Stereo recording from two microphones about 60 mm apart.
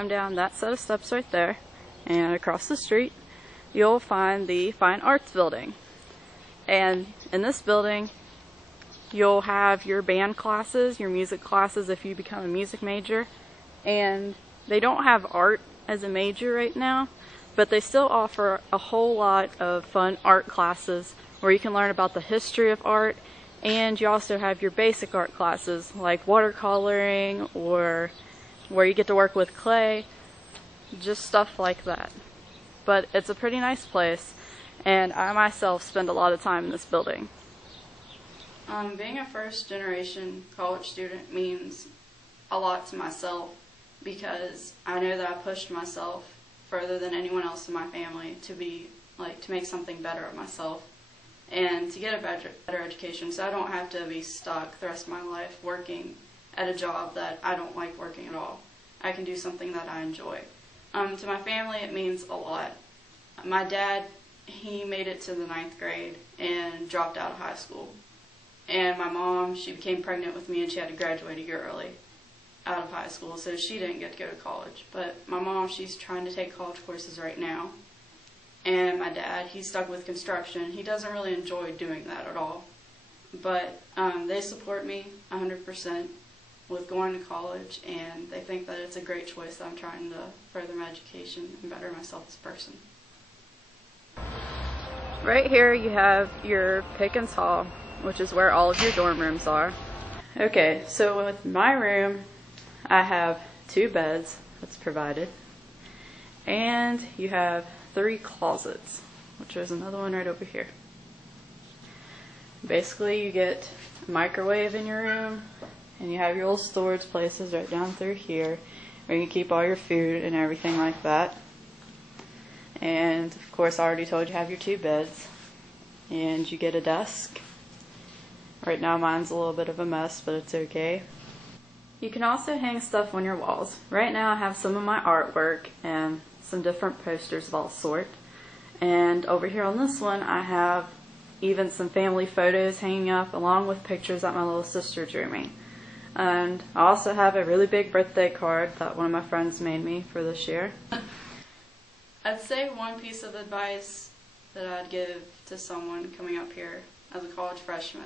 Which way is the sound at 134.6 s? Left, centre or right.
Centre.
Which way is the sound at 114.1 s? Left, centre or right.
Centre.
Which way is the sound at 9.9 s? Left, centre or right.
Centre.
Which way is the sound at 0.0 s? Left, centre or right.
Centre.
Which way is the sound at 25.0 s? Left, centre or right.
Centre.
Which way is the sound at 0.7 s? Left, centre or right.
Centre.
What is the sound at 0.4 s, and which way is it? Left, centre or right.
Speech, right.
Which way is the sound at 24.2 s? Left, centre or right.
Centre.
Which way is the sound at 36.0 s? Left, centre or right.
Centre.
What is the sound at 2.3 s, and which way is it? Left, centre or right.
Speech, right.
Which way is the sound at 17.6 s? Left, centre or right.
Centre.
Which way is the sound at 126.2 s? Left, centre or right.
Left.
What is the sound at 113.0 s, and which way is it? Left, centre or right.
Speech, centre.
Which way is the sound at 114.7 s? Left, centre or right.
Right.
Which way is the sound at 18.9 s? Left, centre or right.
Right.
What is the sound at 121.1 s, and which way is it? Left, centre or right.
Speech, centre.